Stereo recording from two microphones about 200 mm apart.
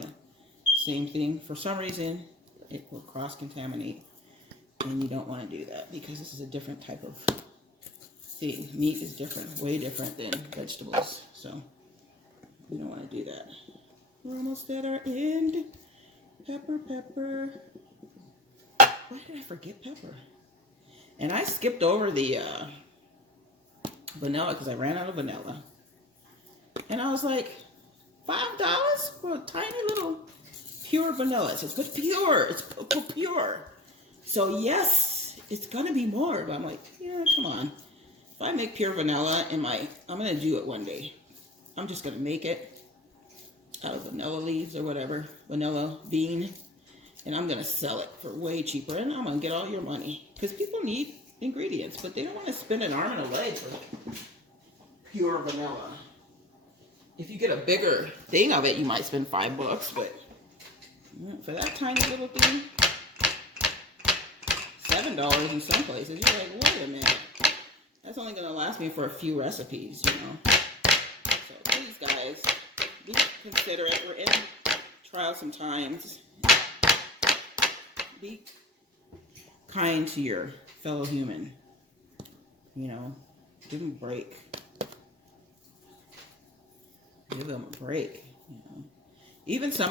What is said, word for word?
Same thing. For some reason, it will cross-contaminate. And you don't want to do that because this is a different type of thing. Meat is different, way different than vegetables. So you don't want to do that. We're almost at our end. Pepper, pepper. Why did I forget pepper? And I skipped over the uh, vanilla because I ran out of vanilla. And I was like, five dollars for a tiny little pure vanilla. It says, but pure. It's pure. So yes, it's going to be more. But I'm like, yeah, come on. If I make pure vanilla in my, I'm going to do it one day. I'm just going to make it out of vanilla leaves or whatever, vanilla bean. And I'm going to sell it for way cheaper. And I'm going to get all your money. Because people need ingredients, but they don't want to spend an arm and a leg for pure vanilla. If you get a bigger thing of it, you might spend five bucks. But for that tiny little thing, seven dollars in some places. You're like, wait a minute. That's only going to last me for a few recipes, you know. So please, guys, be considerate. We're in trial sometimes. Be kind to your fellow human. You know, give them a break. Give them a break. You know, even some.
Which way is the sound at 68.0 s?
35° right (ahead or behind).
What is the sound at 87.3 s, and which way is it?
Speech, 25° right (ahead or behind).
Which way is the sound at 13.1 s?
30° right (ahead or behind).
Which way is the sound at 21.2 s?
30° right (ahead or behind).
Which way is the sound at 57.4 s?
45° right (ahead or behind).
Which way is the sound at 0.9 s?
30° right (ahead or behind).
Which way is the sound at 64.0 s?
5° right (ahead or behind).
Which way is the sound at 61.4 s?
30° right (ahead or behind).